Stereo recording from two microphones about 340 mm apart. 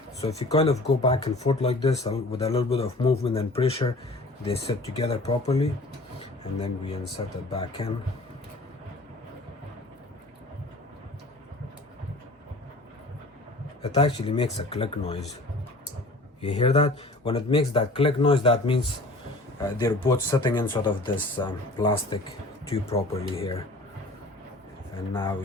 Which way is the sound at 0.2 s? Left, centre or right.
Centre.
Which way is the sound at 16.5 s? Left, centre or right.
Centre.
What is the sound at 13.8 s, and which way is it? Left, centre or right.
Speech, centre.